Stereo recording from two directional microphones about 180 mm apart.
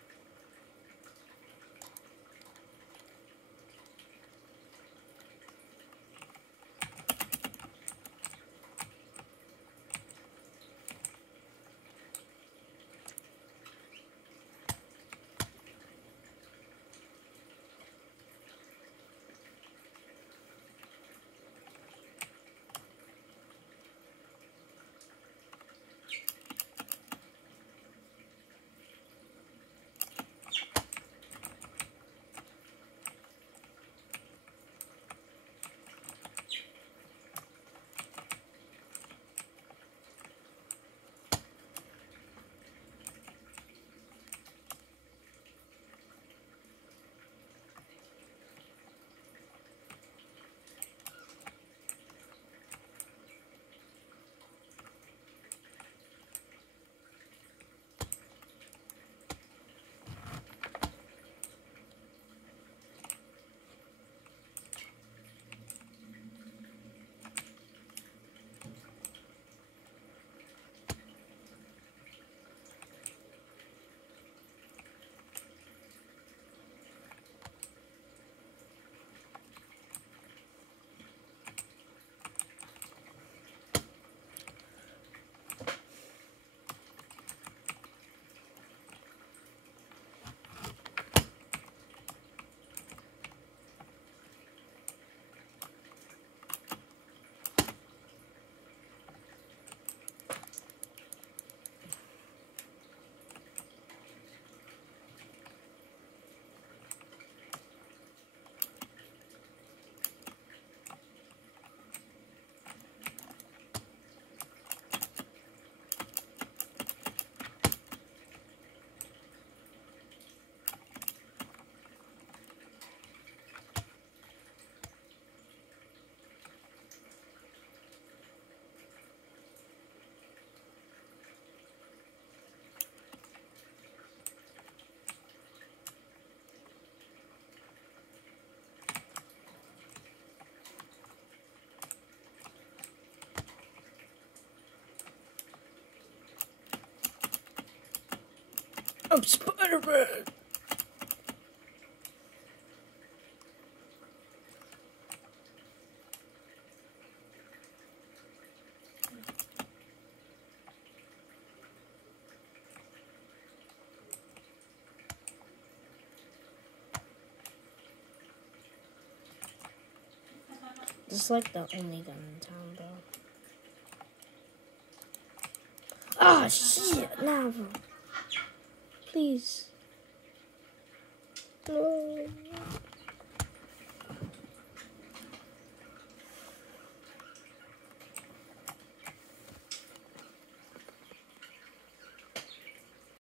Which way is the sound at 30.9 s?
10° left (ahead or behind).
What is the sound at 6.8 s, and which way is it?
Typing, 15° left (ahead or behind).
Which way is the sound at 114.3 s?
15° left (ahead or behind).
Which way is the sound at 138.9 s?
10° left (ahead or behind).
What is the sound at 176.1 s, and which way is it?
Speech, 35° right (ahead or behind).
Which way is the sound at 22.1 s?
10° left (ahead or behind).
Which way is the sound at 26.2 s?
15° left (ahead or behind).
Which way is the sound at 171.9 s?
35° right (ahead or behind).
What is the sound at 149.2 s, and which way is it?
Speech, 35° right (ahead or behind).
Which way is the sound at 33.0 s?
10° left (ahead or behind).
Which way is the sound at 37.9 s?
10° left (ahead or behind).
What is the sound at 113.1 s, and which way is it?
Typing, 10° left (ahead or behind).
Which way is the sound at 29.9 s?
15° left (ahead or behind).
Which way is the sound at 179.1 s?
35° right (ahead or behind).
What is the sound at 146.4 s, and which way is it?
Typing, 15° left (ahead or behind).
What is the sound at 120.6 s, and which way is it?
Typing, 15° left (ahead or behind).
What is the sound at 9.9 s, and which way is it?
Typing, 10° left (ahead or behind).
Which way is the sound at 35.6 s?
10° left (ahead or behind).